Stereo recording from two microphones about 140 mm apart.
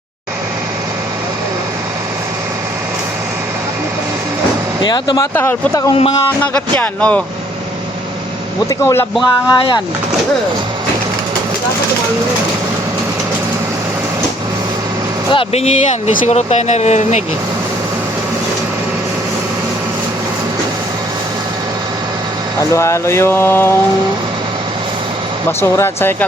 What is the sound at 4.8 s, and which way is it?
Speech, 35° left (ahead or behind).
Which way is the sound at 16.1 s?
50° left (ahead or behind).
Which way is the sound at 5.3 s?
15° left (ahead or behind).